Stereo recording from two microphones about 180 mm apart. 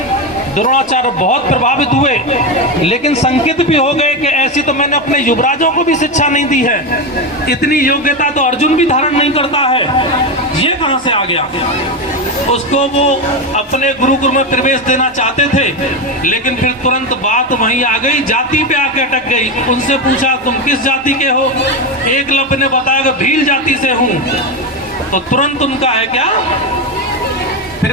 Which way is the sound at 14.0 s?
45° left (ahead or behind).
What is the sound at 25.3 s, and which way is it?
A man's voice, 40° left (ahead or behind).